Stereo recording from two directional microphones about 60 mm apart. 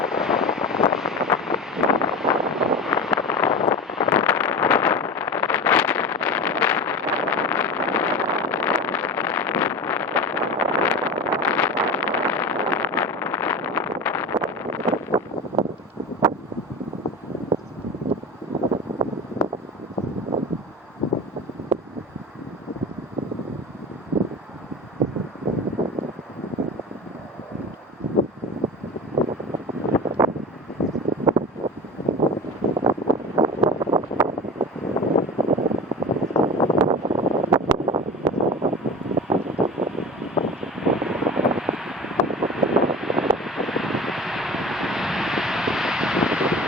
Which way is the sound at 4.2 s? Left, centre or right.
Left.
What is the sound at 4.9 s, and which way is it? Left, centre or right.
Vehicle, left.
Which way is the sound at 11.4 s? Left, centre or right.
Left.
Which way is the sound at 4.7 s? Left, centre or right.
Left.